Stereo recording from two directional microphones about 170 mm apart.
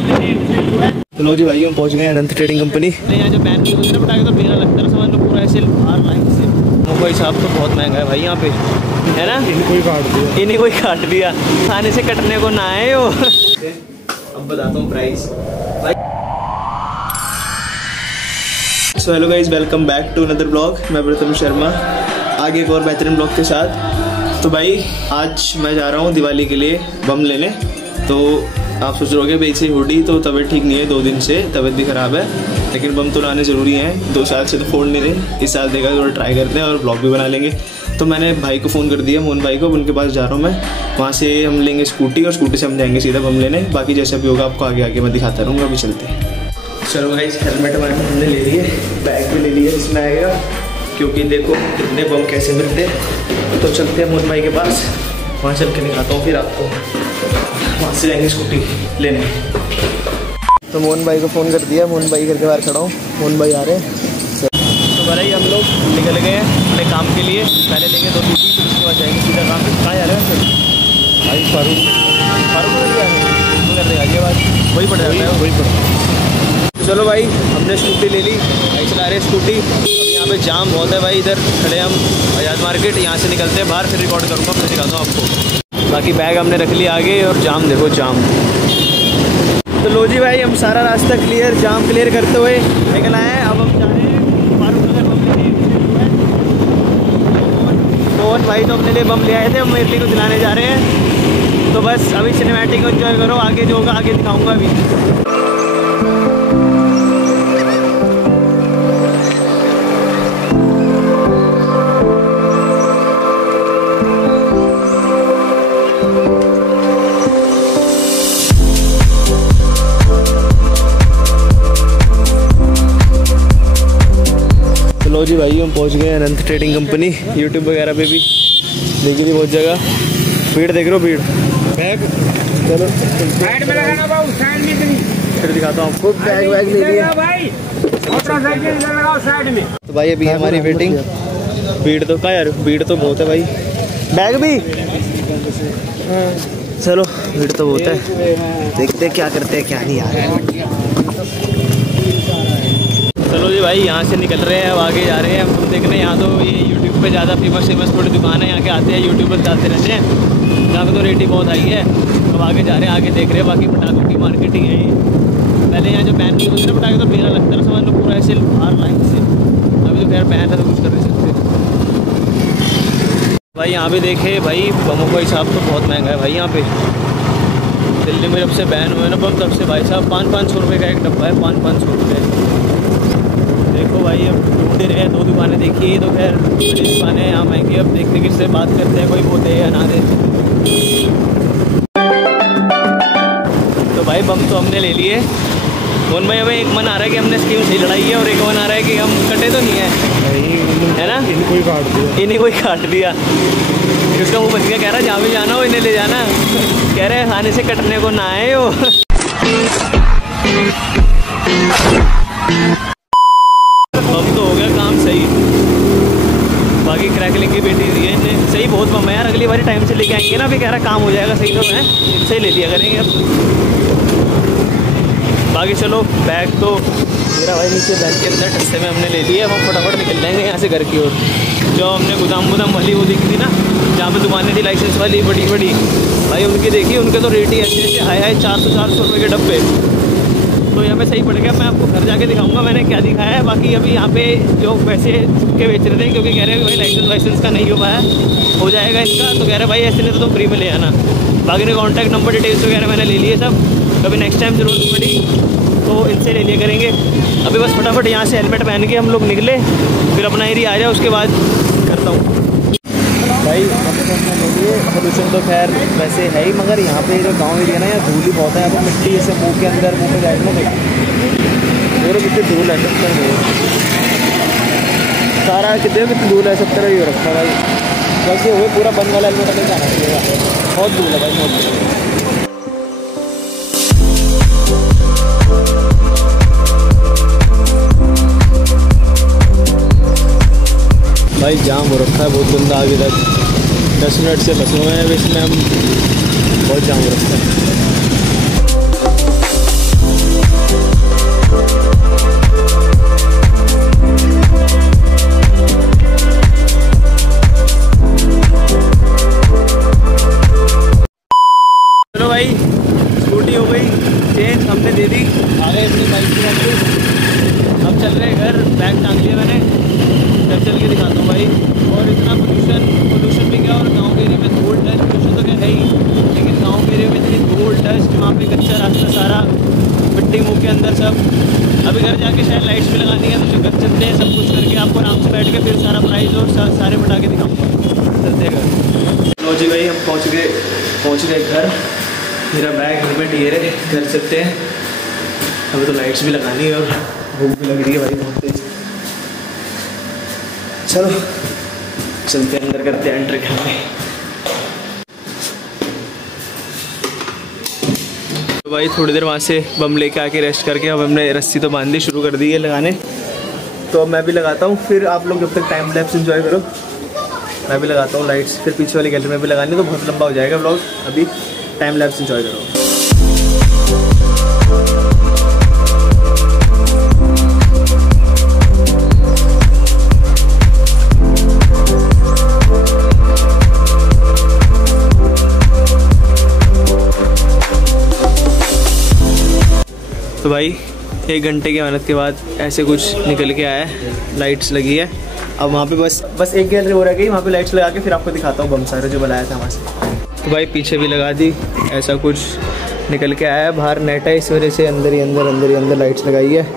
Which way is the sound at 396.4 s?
5° left (ahead or behind).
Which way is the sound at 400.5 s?
Centre (ahead or behind).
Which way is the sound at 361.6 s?
5° left (ahead or behind).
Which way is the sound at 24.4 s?
30° right (ahead or behind).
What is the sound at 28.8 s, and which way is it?
A man's voice, 25° right (ahead or behind).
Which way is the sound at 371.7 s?
5° left (ahead or behind).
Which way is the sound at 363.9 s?
5° left (ahead or behind).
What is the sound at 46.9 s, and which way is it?
Music, centre (ahead or behind).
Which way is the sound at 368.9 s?
10° left (ahead or behind).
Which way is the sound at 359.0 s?
Centre (ahead or behind).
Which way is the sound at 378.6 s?
Centre (ahead or behind).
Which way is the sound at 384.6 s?
Centre (ahead or behind).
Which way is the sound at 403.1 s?
10° right (ahead or behind).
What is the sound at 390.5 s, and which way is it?
Speech, 5° right (ahead or behind).